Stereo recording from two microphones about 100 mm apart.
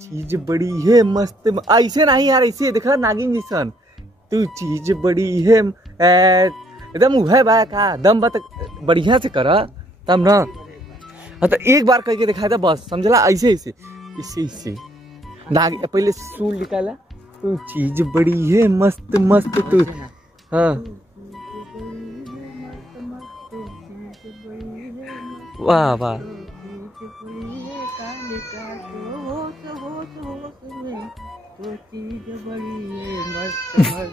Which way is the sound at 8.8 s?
55° right (ahead or behind).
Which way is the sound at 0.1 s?
30° right (ahead or behind).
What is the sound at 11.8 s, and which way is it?
Speech, 40° right (ahead or behind).